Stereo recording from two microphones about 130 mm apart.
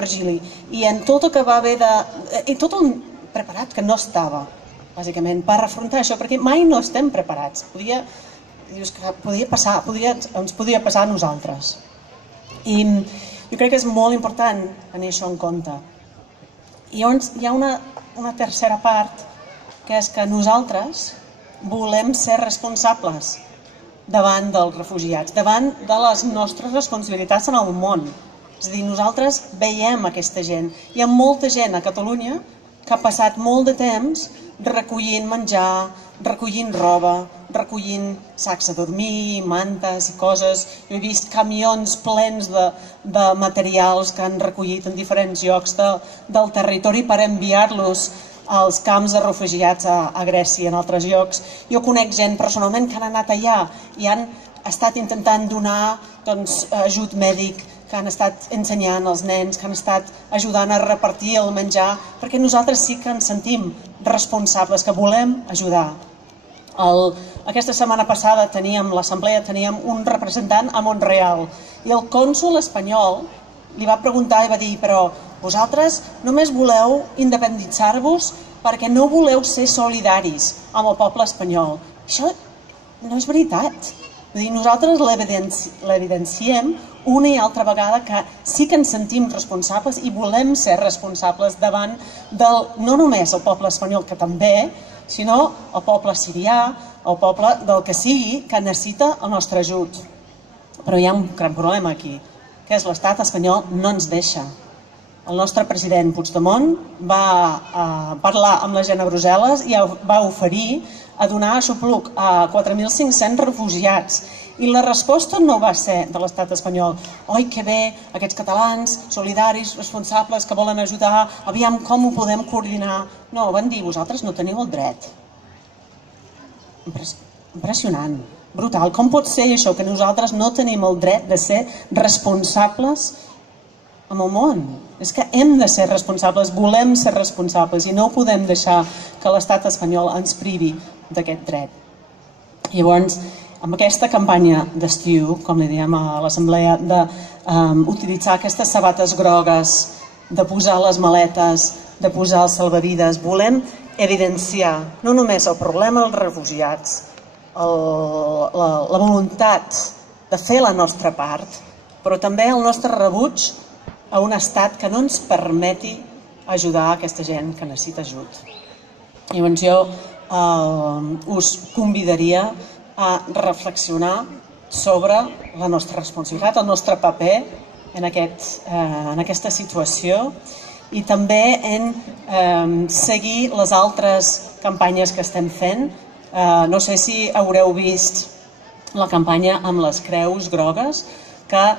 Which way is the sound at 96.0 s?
45° right (ahead or behind).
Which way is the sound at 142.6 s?
40° right (ahead or behind).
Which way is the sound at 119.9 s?
45° right (ahead or behind).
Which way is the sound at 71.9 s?
45° right (ahead or behind).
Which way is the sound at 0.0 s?
45° right (ahead or behind).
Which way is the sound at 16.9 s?
45° right (ahead or behind).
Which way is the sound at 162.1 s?
15° right (ahead or behind).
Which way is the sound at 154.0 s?
5° right (ahead or behind).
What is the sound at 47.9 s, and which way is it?
A woman's voice, 45° right (ahead or behind).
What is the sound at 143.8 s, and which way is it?
A woman's voice, 45° right (ahead or behind).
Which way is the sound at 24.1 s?
45° right (ahead or behind).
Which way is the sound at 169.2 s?
45° right (ahead or behind).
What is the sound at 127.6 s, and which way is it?
A woman's voice, 45° right (ahead or behind).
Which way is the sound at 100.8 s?
40° right (ahead or behind).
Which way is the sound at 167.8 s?
50° right (ahead or behind).